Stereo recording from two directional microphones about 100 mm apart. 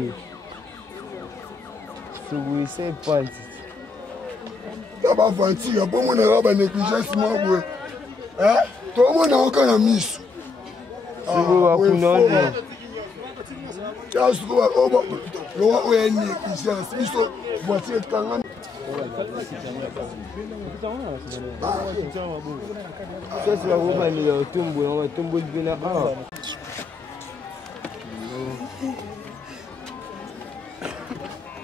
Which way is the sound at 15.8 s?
5° right (ahead or behind).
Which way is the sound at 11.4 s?
25° right (ahead or behind).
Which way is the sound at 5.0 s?
35° right (ahead or behind).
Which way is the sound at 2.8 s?
40° right (ahead or behind).